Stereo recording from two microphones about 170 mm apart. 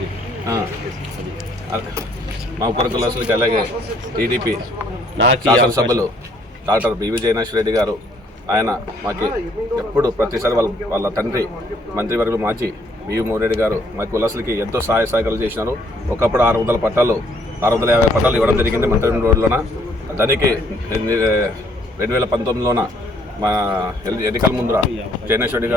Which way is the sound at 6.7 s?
10° right (ahead or behind).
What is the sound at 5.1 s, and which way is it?
A man's voice, 90° right.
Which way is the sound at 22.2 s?
20° right (ahead or behind).